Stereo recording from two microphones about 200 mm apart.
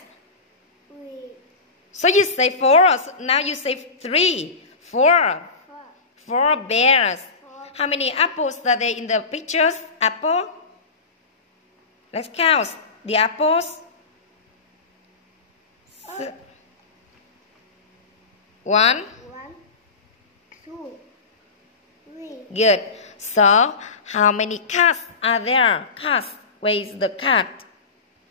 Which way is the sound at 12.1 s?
30° left (ahead or behind).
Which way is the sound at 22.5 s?
35° left (ahead or behind).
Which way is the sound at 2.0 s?
35° left (ahead or behind).